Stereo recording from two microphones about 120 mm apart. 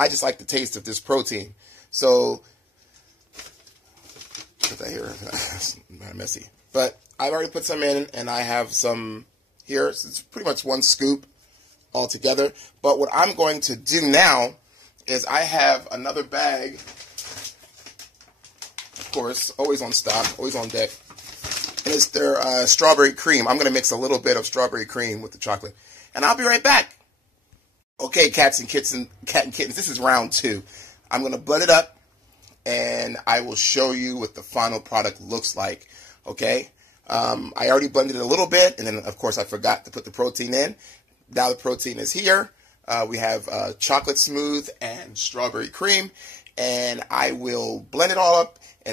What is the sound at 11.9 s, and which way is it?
Speech, 55° right (ahead or behind).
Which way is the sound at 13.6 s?
30° right (ahead or behind).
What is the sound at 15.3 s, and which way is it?
Speech, centre (ahead or behind).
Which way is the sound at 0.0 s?
20° right (ahead or behind).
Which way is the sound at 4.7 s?
20° right (ahead or behind).